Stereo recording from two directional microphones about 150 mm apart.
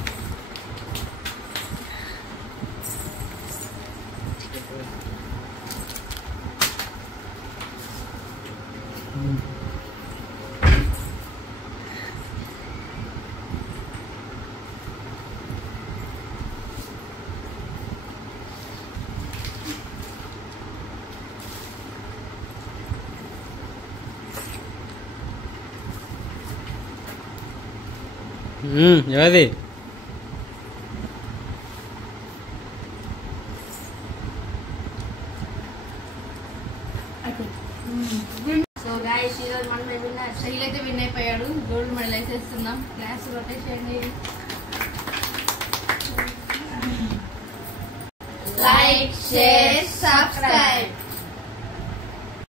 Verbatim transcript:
Hmm, jadi. So guys, here are one winner. Sahil అయితే win అయిపోయాడు. Gold medal వేసేస్తున్నాం. Class rotate చేయండి. Like, share, subscribe.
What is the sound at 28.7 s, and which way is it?
Speech, 25° left (ahead or behind).